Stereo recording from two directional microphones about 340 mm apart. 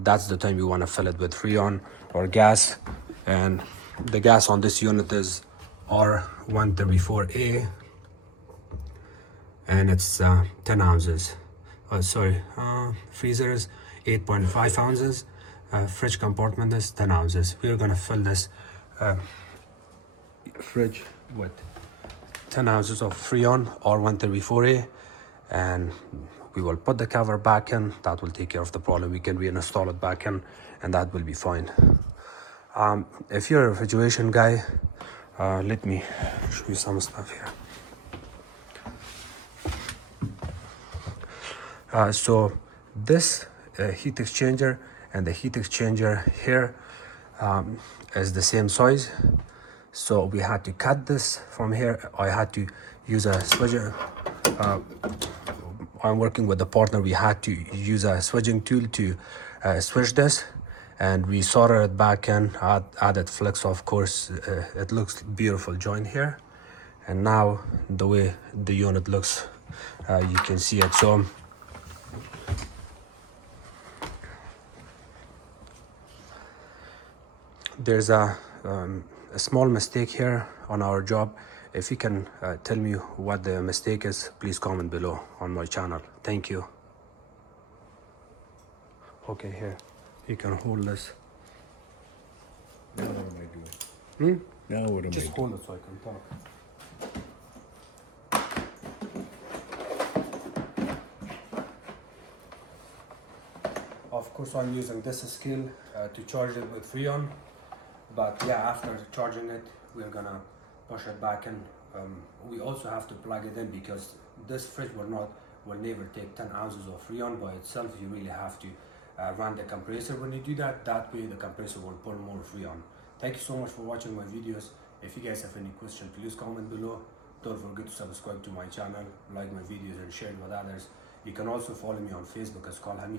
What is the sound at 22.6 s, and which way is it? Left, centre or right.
Speech, centre.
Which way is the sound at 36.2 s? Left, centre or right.
Centre.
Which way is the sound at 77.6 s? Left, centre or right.
Centre.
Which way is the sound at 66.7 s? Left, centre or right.
Centre.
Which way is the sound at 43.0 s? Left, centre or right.
Centre.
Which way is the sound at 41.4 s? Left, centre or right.
Centre.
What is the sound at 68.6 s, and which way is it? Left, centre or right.
Speech, centre.